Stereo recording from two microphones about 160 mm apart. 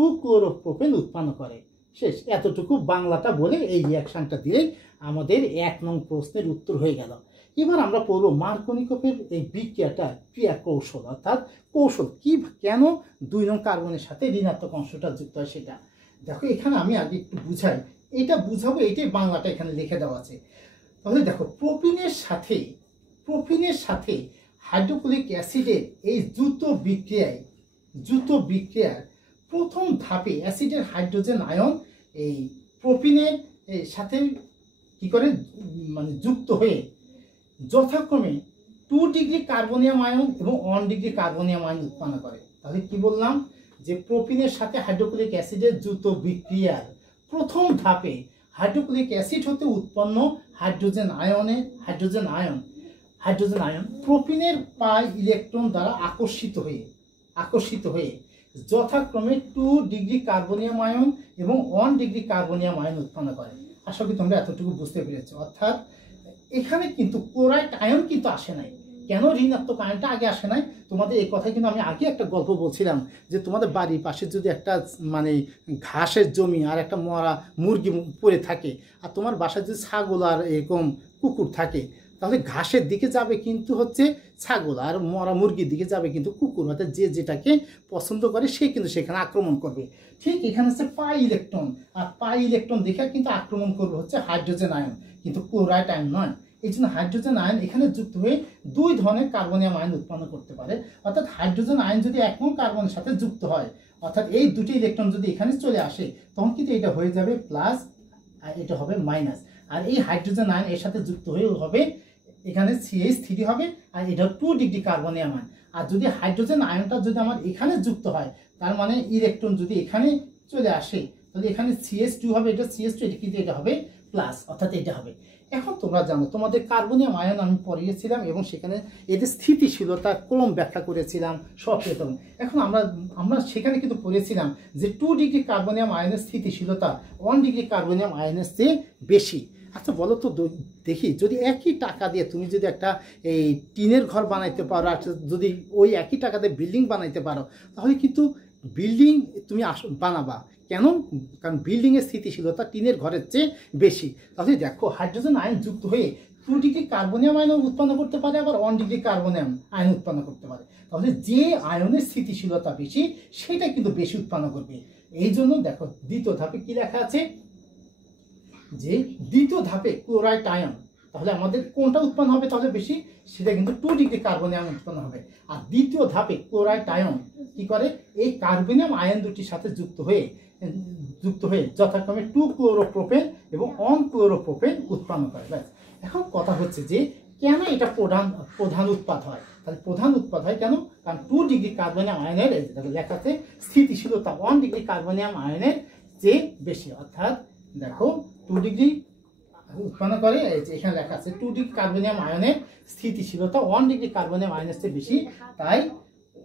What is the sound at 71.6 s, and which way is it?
Speech, 40° right (ahead or behind).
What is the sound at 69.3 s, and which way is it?
Speech, 40° right (ahead or behind).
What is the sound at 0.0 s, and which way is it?
Speech, 30° left (ahead or behind).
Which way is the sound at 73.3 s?
Centre (ahead or behind).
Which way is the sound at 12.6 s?
10° right (ahead or behind).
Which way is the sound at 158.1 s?
40° right (ahead or behind).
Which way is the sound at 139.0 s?
Centre (ahead or behind).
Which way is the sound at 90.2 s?
15° right (ahead or behind).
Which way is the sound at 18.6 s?
50° right (ahead or behind).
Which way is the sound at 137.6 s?
30° right (ahead or behind).